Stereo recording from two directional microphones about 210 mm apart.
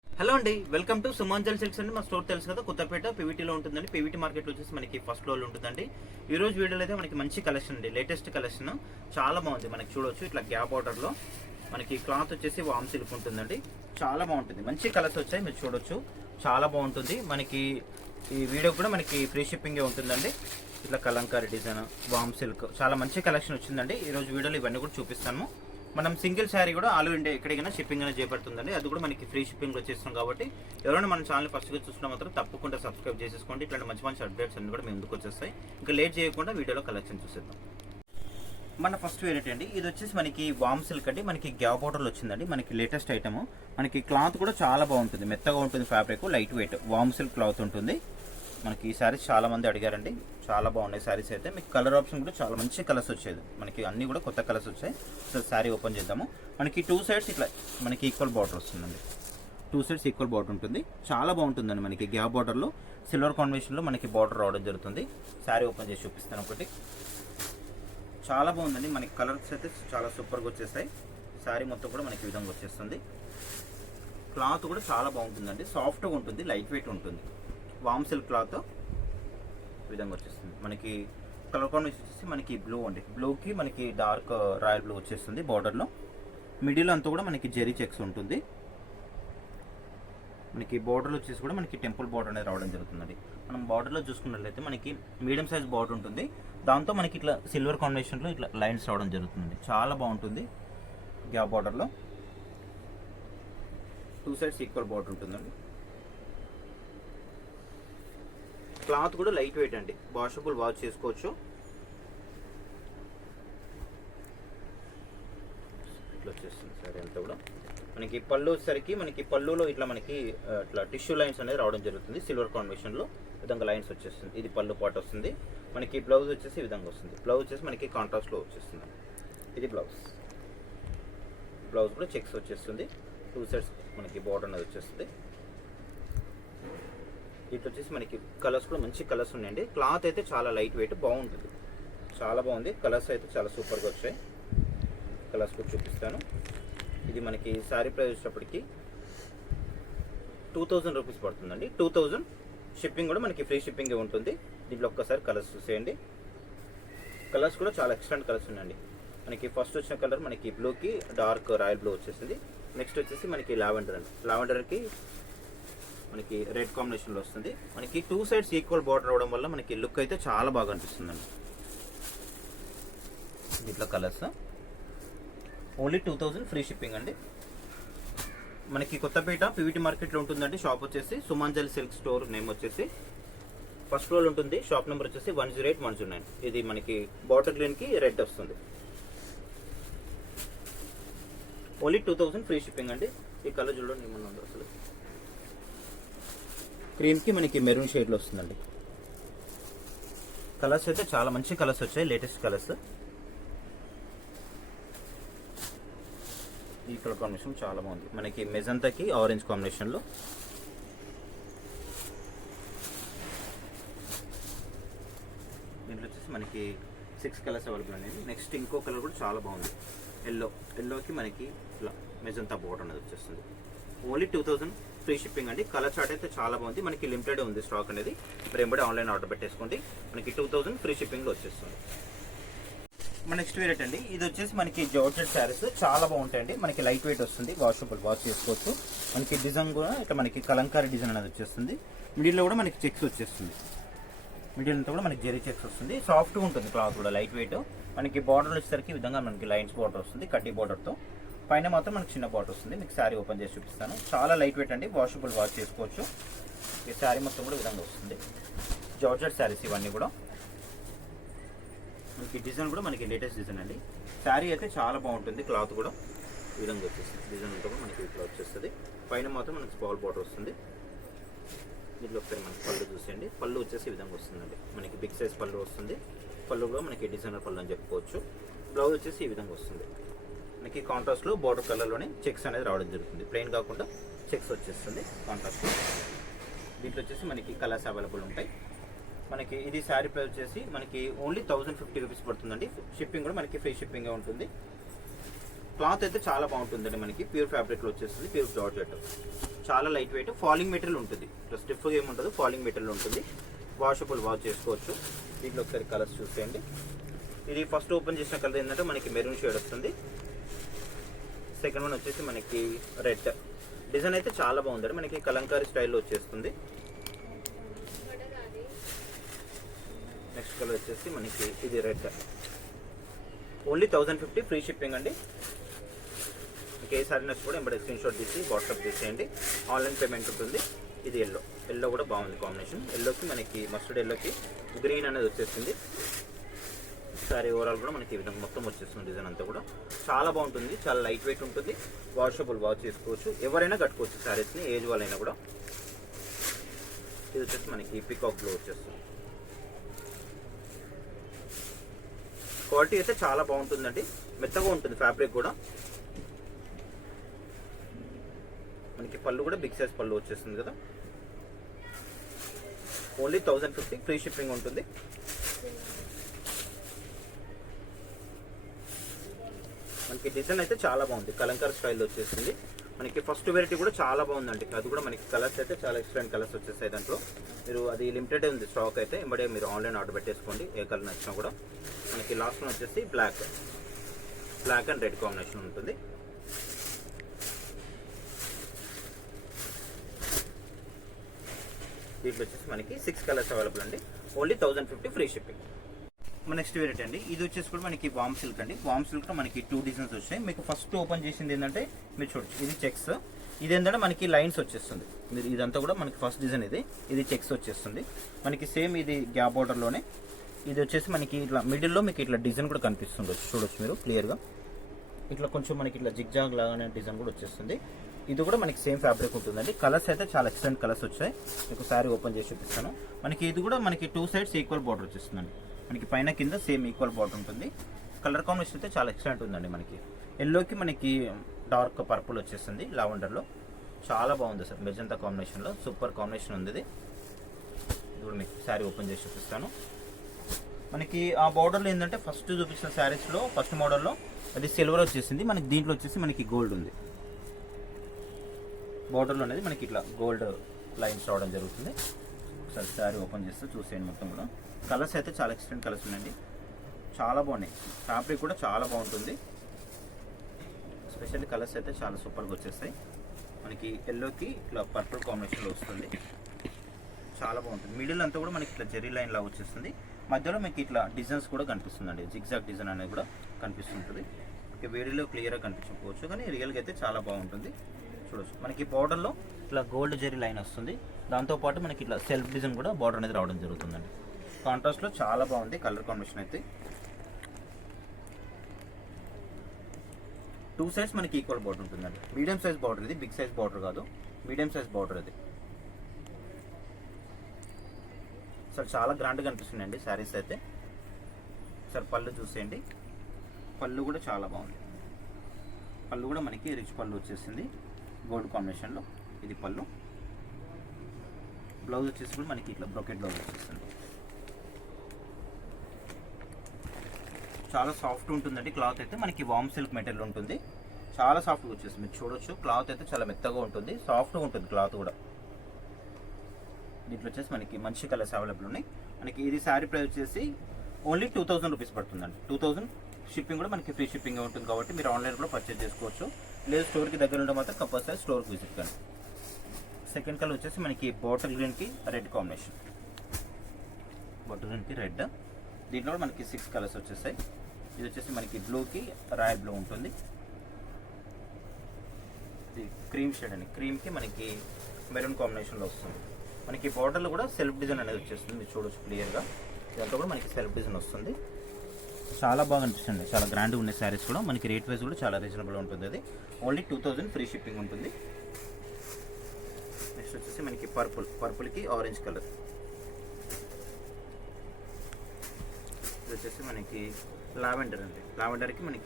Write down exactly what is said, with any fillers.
Hello అండి, welcome to సుమాంజల్ silks అండి. మా స్టోర్ తెలుసు కదా, కొత్తపేట పీవీటీలో ఉంటుందండి. పీవీటీ మార్కెట్ వచ్చేసి మనకి ఫస్ట్ ఫ్లోర్లో ఉంటుందండి. ఈ రోజు వీడియోలో అయితే మనకి మంచి కలెక్షన్ అండి, లేటెస్ట్ కలెక్షన్ చాలా బాగుంది. మనకి చూడవచ్చు ఇట్లా గ్యాప్ ఆర్డర్లో మనకి క్లాత్ వచ్చేసి వామ్ సిల్క్ ఉంటుందండి. చాలా బాగుంటుంది, మంచి కలర్స్ వచ్చాయి, మీరు చూడొచ్చు చాలా బాగుంటుంది. మనకి ఈ వీడియో కూడా మనకి ఫ్రీ షిప్పింగే ఉంటుందండి. ఇట్లా కలంకారీ డిజైన్ వామ్ సిల్క్ చాలా మంచి కలెక్షన్ వచ్చిందండి. ఈ రోజు వీడియోలో ఇవన్నీ కూడా చూపిస్తాను. మనం సింగిల్ శారీ కూడా ఆల్ ఇండియా ఎక్కడికైనా షిప్పింగ్ అనేది చేపడుతుందండి. అది కూడా మనకి ఫ్రీ షిప్పింగ్ వచ్చేస్తాం కాబట్టి ఎవరైనా మన ఛానల్ ఫస్ట్గా చూసినా మాత్రం తప్పకుండా సబ్స్క్రైబ్ చేసేసుకోండి. ఇట్లాంటి మంచి మంచి అప్డేట్స్ అన్ని కూడా మేము ముందుకు వచ్చేస్తాయి. ఇంకా లేట్ చేయకుండా వీడియోలో కలెక్షన్ చూసేద్దాం. మన ఫస్ట్ వెరైటీ అండి, ఇది వచ్చేసి మనకి వామ్ సిల్క్ అండి. మనకి గ్యాప్ బార్డర్లో వచ్చిందండి. మనకి లేటెస్ట్ ఐటమ్. మనకి క్లాత్ కూడా చాలా బాగుంటుంది, మెత్తగా ఉంటుంది ఫ్యాబ్రిక్, లైట్ వెయిట్ వామ్ సిల్క్ క్లాత్ ఉంటుంది. మనకి ఈ శారీస్ చాలా మంది అడిగారండి, చాలా బాగున్నాయి శారీస్ అయితే. మీకు కలర్ ఆప్షన్ కూడా చాలా మంచి కలర్స్ వచ్చేది. మనకి అన్ని కూడా కొత్త కలర్స్ వచ్చాయి. సో శారీ ఓపెన్ చేద్దాము. మనకి టూ సైడ్స్ ఇట్లా మనకి ఈక్వల్ బార్డర్ వస్తుందండి. టూ సైడ్స్ ఈక్వల్ బార్డర్ ఉంటుంది, చాలా బాగుంటుందండి. మనకి గ్యాప్ బార్డర్లో సిల్వర్ కాంబినేషన్లో మనకి బార్డర్ రావడం జరుగుతుంది. శారీ ఓపెన్ చేసి చూపిస్తాను ఒకటి. చాలా బాగుందండి. మనకి కలర్స్ అయితే చాలా సూపర్గా వచ్చేస్తాయి. శారీ మొత్తం కూడా మనకి విధంగా వచ్చేస్తుంది. క్లాత్ కూడా చాలా బాగుంటుందండి, సాఫ్ట్గా ఉంటుంది, లైట్ వెయిట్ ఉంటుంది. వామ్ సిల్క్ క్లాత్ విధంగా వచ్చేస్తుంది. మనకి కలర్ కాంబినేషన్ వచ్చేసి మనకి బ్లూ అండి. బ్లూకి మనకి డార్క్ రాయల్ బ్లూ వచ్చేస్తుంది బార్డర్లో. మిడిల్ అంతా కూడా మనకి జెరీ చెక్స్ ఉంటుంది. మనకి బార్డర్లో వచ్చేసి కూడా మనకి టెంపుల్ బార్డర్ అనేది రావడం జరుగుతుందండి. మనం బార్డర్లో చూసుకున్నట్లయితే మనకి మీడియం సైజ్ బార్డర్ ఉంటుంది. దాంతో మనకి ఇట్లా సిల్వర్ కాంబినేషన్లో ఇట్లా లైన్స్ రావడం జరుగుతుంది. చాలా బాగుంటుంది. గ్యాప్ బార్డర్లో టూ సైడ్స్ ఈక్వల్ బార్డర్ ఉంటుందండి. క్లాత్ కూడా లైట్ వెయిట్ అండి, వాషబుల్, వాష్ చేసుకోవచ్చు. ఇట్లా వచ్చేస్తుంది సరే అంతా కూడా. మనకి పళ్ళు వచ్చేసరికి మనకి పళ్ళులో ఇట్లా మనకి ఇట్లా టిష్యూ లైన్స్ అనేది రావడం జరుగుతుంది. సిల్వర్ కాంబినేషన్లో విధంగా లైన్స్ వచ్చేస్తుంది. ఇది పళ్ళు పాటు వస్తుంది. మనకి బ్లౌజ్ వచ్చేసి ఈ విధంగా వస్తుంది. బ్లౌజ్ వచ్చేసి మనకి కాంట్రాస్ట్లో వచ్చేస్తుంది. ఇది బ్లౌజ్. బ్లౌజ్ కూడా చెక్స్ వచ్చేస్తుంది. టూ సైడ్స్ మనకి బార్డర్ అనేది వచ్చేస్తుంది. ఇట్లా వచ్చేసి మనకి కలర్స్ కూడా మంచి కలర్స్ ఉన్నాయండి. క్లాత్ అయితే చాలా లైట్ వెయిట్ బాగుంటుంది, చాలా బాగుంది. కలర్స్ అయితే చాలా సూపర్గా వచ్చాయి. కలర్స్ కూడా చూపిస్తాను. ఇది మనకి శారీ ప్రైస్ వచ్చేటప్పటికి టూ థౌజండ్ రూపీస్ పడుతుందండి. టూ థౌజండ్ షిప్పింగ్ కూడా మనకి ఫ్రీ షిప్పింగే ఉంటుంది. దీంట్లో ఒక్కసారి కలర్స్ చూసేయండి. కలర్స్ కూడా చాలా ఎక్సలెంట్ కలర్స్ ఉన్నాయండి. మనకి ఫస్ట్ వచ్చిన కలర్ మనకి బ్లూకి డార్క్ రాయల్ బ్లూ వచ్చేసింది. నెక్స్ట్ వచ్చేసి మనకి లావెండర్ అండి. లావెండర్కి మనకి రెడ్ కాంబినేషన్లో వస్తుంది. మనకి టూ సైడ్స్ ఈక్వల్ బార్డర్ అవడం వల్ల మనకి లుక్ అయితే చాలా బాగా అనిపిస్తుందండి. ఇట్లా colours only two thousand free shipping అండి. మనకి కొత్తపేట పీవీటీ మార్కెట్లో ఉంటుందండి. షాప్ వచ్చేసి సుమాంజల్ సిల్క్ స్టోర్ నేమ్ వచ్చేసి ఫస్ట్ ఫ్లోర్ ఉంటుంది. షాప్ నెంబర్ వచ్చేసి one zero eight one zero nine. ఇది మనకి బాటర్ గ్రీన్కి రెడ్ వస్తుంది. Only two thousand free shipping అండి. ఈ కలర్ చూడండి ఏమన్నా ఉందో అసలు. క్రీమ్కి మనకి మెరూన్ షేడ్లో వస్తుందండి. కలర్స్ అయితే చాలా మంచి కలర్స్ వచ్చాయి, లేటెస్ట్ కలర్స్. ఈ కలర్ కాంబినేషన్ చాలా బాగుంది. మనకి మెజంతాకి ఆరెంజ్ కాంబినేషన్లో. దీంట్లో వచ్చేసి మనకి సిక్స్ కలర్స్ అవైలబుల్ అనేది. నెక్స్ట్ ఇంకో కలర్ కూడా చాలా బాగుంది, ఎల్లో. ఎల్లోకి మనకి ఇలా మెజంతా బోర్డర్ అనేది వచ్చేస్తుంది. Only two thousand free shipping అండి. కలర్ చార్ట్ అయితే చాలా బాగుంది. మనకి లిమిటెడ్ ఉంది స్టాక్ అనేది. మీరు ఎంబడే ఆన్లైన్ ఆర్డర్ పెట్టేసుకోండి. మనకి టూ థౌజండ్ ఫ్రీ షిప్పింగ్లో వచ్చేస్తుంది. మన నెక్స్ట్ వెరైటీ అండి, ఇది వచ్చేసి మనకి జార్జెట్ శారీస్ చాలా బాగుంటాయండి. మనకి లైట్ వెయిట్ వస్తుంది, వాషబుల్, వాష్ చేసుకోవచ్చు. మనకి డిజైన్ కూడా ఇట్లా మనకి కలంకారీ డిజైన్ అనేది వచ్చేస్తుంది. మిడిల్లో కూడా మనకి చెక్స్ వచ్చేస్తుంది. మిడిల్ అంతా కూడా మనకి జెరీ చెక్స్ వస్తుంది. సాఫ్ట్గా ఉంటుంది క్లాత్ కూడా, లైట్ వెయిట్. మనకి బార్డర్ వచ్చేసరికి విధంగా మనకి లైన్స్ బార్డర్ వస్తుంది, కడ్డీ బార్డర్తో. పైన మాత్రం మనకి చిన్న బార్డర్ వస్తుంది. మీకు శారీ ఓపెన్ చేసి చూపిస్తాను. చాలా లైట్ వెయిట్ అండి, వాషబుల్, వాష్ చేసుకోవచ్చు. ఈ శారీ మొత్తం కూడా విధంగా వస్తుంది. జార్జెట్ శారీస్ ఇవన్నీ కూడా. మనకి డిజైన్ కూడా మనకి లేటెస్ట్ డిజైన్ అండి. శారీ అయితే చాలా బాగుంటుంది. క్లాత్ కూడా ఈ విధంగా వచ్చేస్తుంది. డిజైన్ అంతా కూడా మనకి ఇట్లా వచ్చేస్తుంది. పైన మాత్రం మనకి స్మాల్ బార్డర్ వస్తుంది. దీంట్లో ఒకసారి మనకి పళ్ళు చూసేయండి. పళ్ళు వచ్చేసి ఈ విధంగా వస్తుందండి. మనకి బిగ్ సైజ్ పళ్ళు వస్తుంది. పళ్ళు కూడా మనకి డిజైనర్ పళ్ళు అని చెప్పుకోవచ్చు. బ్లౌజ్ వచ్చేసి ఈ విధంగా వస్తుంది. మనకి కాంట్రాస్ట్లో బార్డర్ కలర్లోనే చెక్స్ అనేది రావడం జరుగుతుంది. ప్లెయిన్ కాకుండా చెక్స్ వచ్చేస్తుంది కాంట్రాస్ట్లో. దీంట్లో వచ్చేసి మనకి కలర్స్ అవైలబుల్ ఉంటాయి. మనకి ఇది శారీ ప్రైస్ వచ్చేసి మనకి ఓన్లీ థౌసండ్ ఫిఫ్టీ రూపీస్ పడుతుందండి. షిప్పింగ్ కూడా మనకి ఫ్రీ షిప్పింగే ఉంటుంది. క్లాత్ అయితే చాలా బాగుంటుందండి, మనకి ప్యూర్ ఫ్యాబ్రిక్ లో వచ్చేస్తుంది, ప్యూర్ జార్జెట్, చాలా లైట్ వెయిట్, ఫాలింగ్ మెటీరియల్ ఉంటుంది, ఇట్లా స్టిఫ్ గా ఏమి ఉండదు, ఫాలింగ్ మెటీరియల్ ఉంటుంది, వాషబుల్ వాష్ చేసుకోవచ్చు. దీంట్లో ఒకసారి కలర్స్ చూసేయండి. ఇది ఫస్ట్ ఓపెన్ చేసిన కలర్ ఏంటంటే మనకి మెరూన్ షేడ్ వస్తుంది, సెకండ్ వన్ వచ్చేసి మనకి రెడ్. డిజైన్ అయితే చాలా బాగుందండి, మనకి కలంకారీ స్టైల్లో వచ్చేస్తుంది. నెక్స్ట్ కలర్ వచ్చేసి మనకి ఇది red, only thousand fifty free shipping అండి. మీకు ఏ సారీ నచ్చి కూడా ఎంబడే స్క్రీన్ షాట్ తీసి వాట్సాప్ చేసేయండి, ఆన్లైన్ పేమెంట్ ఉంటుంది. ఇది ఎల్లో, ఎల్లో కూడా బాగుంది కాంబినేషన్, ఎల్లోకి మనకి మస్టర్డ్ ఎల్లోకి గ్రీన్ అనేది వచ్చేసింది. సారీ ఓవరాల్ కూడా మనకి ఈ విధంగా మొత్తం వచ్చేస్తుంది, డిజైన్ అంతా కూడా చాలా బాగుంటుంది, చాలా లైట్ వెయిట్ ఉంటుంది, వాషబుల్ వాష్ చేసుకోవచ్చు, ఎవరైనా కట్టుకోవచ్చు శారీస్ని, ఏజ్ వాళ్ళైనా కూడా. ఇది వచ్చేసి మనకి పికాక్ బ్లూ వచ్చేస్తుంది. క్వాలిటీ అయితే చాలా బాగుంటుందండి, మెత్తగా ఉంటుంది ఫ్యాబ్రిక్ కూడా. మనకి పళ్ళు కూడా బిగ్ సైజ్ పళ్ళు వచ్చేస్తుంది కదా. Only thousand fifty free shipping ఉంటుంది. మనకి డిజైన్ అయితే చాలా బాగుంది, కలంకార్ స్టైల్ వచ్చేసింది. మనకి ఫస్ట్ వెరైటీ కూడా చాలా బాగుందండి, అది కూడా మనకి కలర్స్ అయితే చాలా ఎక్స్ట్రాంట్ కలర్స్ వచ్చేసాయి దాంట్లో. మీరు అది లిమిటెడ్ ఉంది స్టాక్ అయితే, ఎంబడే మీరు ఆన్లైన్ ఆర్డర్ పెట్టేసుకోండి, ఏ కలర్ నచ్చినా కూడా. మనకి లాస్ట్ వన్ వచ్చేసి black, black and red combination ఉంటుంది. దీంట్లో వచ్చేసి మనకి సిక్స్ కలర్స్ అవైలబుల్ అండి, only thousand fifty free shipping. మన నెక్స్ట్ వెరైటీ అండి, ఇది వచ్చేసి కూడా మనకి వామ్ సిల్క్ అండి. వామ్ సిల్క్ లో మనకి టూ డిజైన్స్ వచ్చాయి. మీకు ఫస్ట్ ఓపెన్ చేసింది ఏంటంటే మీరు చూడొచ్చు, ఇది చెక్స్, ఇది ఏంటంటే మనకి లైన్స్ వచ్చేస్తుంది. మీరు ఇదంతా కూడా మనకి ఫస్ట్ డిజైన్ ఇది ఇది చెక్స్ వచ్చేస్తుంది. మనకి సేమ్ ఇది గ్యాప్ బార్డర్ లోనే, ఇది వచ్చేసి మనకి ఇట్లా మిడిల్లో మీకు ఇట్లా డిజైన్ కూడా కనిపిస్తుంది, చూడొచ్చు మీరు క్లియర్గా. ఇట్లా కొంచెం మనకి ఇట్లా జిగ్జాగ్ లాగానే డిజైన్ కూడా వచ్చేస్తుంది. ఇది కూడా మనకి సేమ్ ఫ్యాబ్రిక్ ఉంటుందండి. కలర్స్ అయితే చాలా ఎక్సలెంట్ కలర్స్ వచ్చాయి. మీకు సారీ ఓపెన్ చేసి చూపిస్తాను. మనకి ఇది కూడా మనకి టూ సైడ్స్ ఈక్వల్ బార్డర్ వచ్చేస్తుందండి. మనకి పైన కింద సేమ్ ఈక్వల్ బార్డర్ ఉంటుంది. కలర్ కాంబినేషన్ అయితే చాలా ఎక్సలెంట్ ఉందండి. మనకి ఎల్లోకి మనకి డార్క్ పర్పుల్ వచ్చేస్తుంది, లావెండర్లో చాలా బాగుంది సార్. మెజంతా కాంబినేషన్లో సూపర్ కాంబినేషన్ ఉంది. ఇది ఇప్పుడు మీకు శారీ ఓపెన్ చేసి చూపిస్తాను. మనకి ఆ బార్డర్లో ఏంటంటే ఫస్ట్ చూపించిన శారీస్లో ఫస్ట్ మోడల్లో అది సిల్వర్ వచ్చేసింది. మనకి దీంట్లో వచ్చేసి మనకి గోల్డ్ ఉంది. బార్డర్లో అనేది మనకి ఇట్లా గోల్డ్ లైన్స్ రావడం జరుగుతుంది. ఒకసారి శారీ ఓపెన్ చేస్తే చూసేయండి. మొత్తం కూడా కలర్స్ అయితే చాలా ఎక్సలెంట్ కలర్స్ ఉన్నాయండి, చాలా బాగున్నాయి. ఫ్యాబ్రిక్ కూడా చాలా బాగుంటుంది. స్పెషల్లీ కలర్స్ అయితే చాలా సూపర్గా వచ్చేస్తాయి. మనకి ఎల్లోకి ఇట్లా పర్పుల్ కాంబినేషన్లో వస్తుంది, చాలా బాగుంటుంది. మిడిల్ అంతా కూడా మనకి ఇట్లా జెరీ లైన్ లాగా వచ్చేస్తుంది. మధ్యలో మీకు ఇట్లా డిజైన్స్ కూడా కనిపిస్తుందండి. జిగ్జాగ్ డిజైన్ అనేది కూడా కనిపిస్తుంటుంది. ఇక వీడియోలో క్లియర్గా కనిపించకపోవచ్చు, కానీ రియల్గా అయితే చాలా బాగుంటుంది. చూడవచ్చు మనకి బార్డర్లో ఇట్లా గోల్డ్ జెరీ లైన్ వస్తుంది. దాంతోపాటు మనకి ఇట్లా సెల్ఫ్ డిజైన్ కూడా బార్డర్ అనేది రావడం జరుగుతుందండి. కాంట్రాస్ట్లో చాలా బాగుంది కలర్ కాంబినేషన్ అయితే. టూ సైడ్స్ మనకి ఈక్వల్ బార్డర్ ఉంటుందండి. మీడియం సైజ్ బార్డర్ ఇది, బిగ్ సైజ్ బార్డర్ కాదు, మీడియం సైజ్ బార్డర్ అది. సార్ చాలా గ్రాండ్గా కనిపిస్తున్నాయండి శారీస్ అయితే. సార్ పళ్ళు చూసేయండి, పళ్ళు కూడా చాలా బాగుంది. పళ్ళు కూడా మనకి రిచ్ పళ్ళు వచ్చేసింది గోల్డ్ కాంబినేషన్లో. ఇది పళ్ళు. బ్లౌజ్ వచ్చేసి కూడా మనకి ఇట్లా బ్రోకెట్ బ్లౌజ్ వచ్చేస్తుంది. చాలా సాఫ్ట్ ఉంటుందండి క్లాత్ అయితే. మనకి వామ్ సిల్క్ మెటీరియల్ ఉంటుంది, చాలా సాఫ్ట్గా వచ్చేస్తుంది. మీరు చూడొచ్చు క్లాత్ అయితే చాలా మెత్తగా ఉంటుంది, సాఫ్ట్గా ఉంటుంది క్లాత్ కూడా. దీంట్లో వచ్చేసి మనకి మంచి కలర్స్ అవైలబుల్ ఉన్నాయి. మనకి ఇది శారీ ప్రైస్ వచ్చేసి ఓన్లీ టూ థౌసండ్ రూపీస్ పడుతుందండి. టూ థౌసండ్ షిప్పింగ్ కూడా మనకి ఫ్రీ షిప్పింగ్ ఉంటుంది కాబట్టి మీరు ఆన్లైన్ కూడా పర్చేజ్ చేసుకోవచ్చు. లేదు స్టోర్కి దగ్గర ఉంటే మాత్రం కంపల్సరీ స్టోర్కి విజిట్ కానీ. సెకండ్ కలర్ వచ్చేసి మనకి బాటిల్ గ్రీన్కి రెడ్ కాంబినేషన్, బాటిల్ గ్రీన్కి రెడ్. దీంట్లో కూడా మనకి సిక్స్ కలర్స్ వచ్చేస్తాయి. ఇది వచ్చేసి మనకి బ్లూకి రాయల్ బ్లూ ఉంటుంది. ఇది క్రీమ్ షేడ్ అండి, క్రీమ్కి మనకి మెరూన్ కాంబినేషన్లో వస్తుంది. మనకి బార్డర్లో కూడా సెల్ఫ్ డిజైన్ అనేది వచ్చేస్తుంది, మీరు చూడొచ్చు క్లియర్గా. దాంట్లో కూడా మనకి సెల్ఫ్ డిజైన్ వస్తుంది. చాలా బాగా అనిపిస్తుంది, చాలా గ్రాండ్గా ఉన్న శారీస్ కూడా. మనకి రేట్ వైజ్ కూడా చాలా రీజనబుల్ ఉంటుంది. అది only two thousand free shipping ఉంటుంది. నెక్స్ట్ వచ్చేసి మనకి పర్పుల్, పర్పుల్కి ఆరెంజ్ కలర్. ఇది వచ్చేసి మనకి లావెండర్ అండి, లావెండర్కి మనకి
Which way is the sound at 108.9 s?
5° left (ahead or behind).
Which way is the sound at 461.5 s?
5° left (ahead or behind).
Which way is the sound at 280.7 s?
5° right (ahead or behind).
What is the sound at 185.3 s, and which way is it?
Speech, 5° left (ahead or behind).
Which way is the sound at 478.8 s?
5° left (ahead or behind).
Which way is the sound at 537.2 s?
10° left (ahead or behind).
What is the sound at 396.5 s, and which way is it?
Speech, centre (ahead or behind).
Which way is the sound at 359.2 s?
5° left (ahead or behind).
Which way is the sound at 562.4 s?
10° left (ahead or behind).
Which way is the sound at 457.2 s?
Centre (ahead or behind).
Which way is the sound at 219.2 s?
5° left (ahead or behind).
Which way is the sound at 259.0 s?
5° left (ahead or behind).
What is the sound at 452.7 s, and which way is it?
Speech, 10° left (ahead or behind).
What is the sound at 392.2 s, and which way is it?
Speech, 5° left (ahead or behind).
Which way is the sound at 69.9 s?
Centre (ahead or behind).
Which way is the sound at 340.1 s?
5° left (ahead or behind).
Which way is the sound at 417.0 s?
20° left (ahead or behind).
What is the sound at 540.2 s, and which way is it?
Speech, 10° left (ahead or behind).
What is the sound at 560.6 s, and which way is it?
Speech, 15° left (ahead or behind).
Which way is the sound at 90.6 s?
10° left (ahead or behind).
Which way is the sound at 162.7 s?
5° left (ahead or behind).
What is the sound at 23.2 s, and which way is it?
Speech, 5° left (ahead or behind).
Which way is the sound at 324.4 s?
5° left (ahead or behind).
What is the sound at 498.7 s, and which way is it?
Speech, 10° left (ahead or behind).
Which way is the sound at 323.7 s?
5° left (ahead or behind).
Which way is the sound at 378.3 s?
10° left (ahead or behind).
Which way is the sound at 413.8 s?
15° left (ahead or behind).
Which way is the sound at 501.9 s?
10° left (ahead or behind).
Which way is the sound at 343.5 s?
5° left (ahead or behind).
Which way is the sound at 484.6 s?
Centre (ahead or behind).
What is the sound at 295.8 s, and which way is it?
Speech, centre (ahead or behind).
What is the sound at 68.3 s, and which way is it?
Speech, centre (ahead or behind).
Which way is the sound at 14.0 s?
5° left (ahead or behind).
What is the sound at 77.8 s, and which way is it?
Speech, 5° left (ahead or behind).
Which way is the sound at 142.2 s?
5° left (ahead or behind).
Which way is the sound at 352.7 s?
5° left (ahead or behind).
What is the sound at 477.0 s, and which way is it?
Speech, centre (ahead or behind).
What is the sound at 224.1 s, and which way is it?
Speech, centre (ahead or behind).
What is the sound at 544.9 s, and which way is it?
Speech, centre (ahead or behind).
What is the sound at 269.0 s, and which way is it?
A man's voice, 5° left (ahead or behind).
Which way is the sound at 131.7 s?
5° left (ahead or behind).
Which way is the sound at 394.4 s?
Centre (ahead or behind).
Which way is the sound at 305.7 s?
5° left (ahead or behind).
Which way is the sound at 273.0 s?
Centre (ahead or behind).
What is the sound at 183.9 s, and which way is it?
Speech, 5° left (ahead or behind).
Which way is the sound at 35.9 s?
Centre (ahead or behind).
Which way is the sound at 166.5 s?
5° left (ahead or behind).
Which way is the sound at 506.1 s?
10° left (ahead or behind).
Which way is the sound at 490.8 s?
10° left (ahead or behind).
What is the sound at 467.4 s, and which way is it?
Speech, 5° left (ahead or behind).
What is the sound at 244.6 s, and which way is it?
Speech, 10° left (ahead or behind).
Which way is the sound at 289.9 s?
10° left (ahead or behind).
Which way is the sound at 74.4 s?
5° left (ahead or behind).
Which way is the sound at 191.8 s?
Centre (ahead or behind).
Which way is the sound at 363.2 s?
5° left (ahead or behind).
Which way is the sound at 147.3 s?
5° left (ahead or behind).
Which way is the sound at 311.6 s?
5° left (ahead or behind).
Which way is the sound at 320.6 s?
Centre (ahead or behind).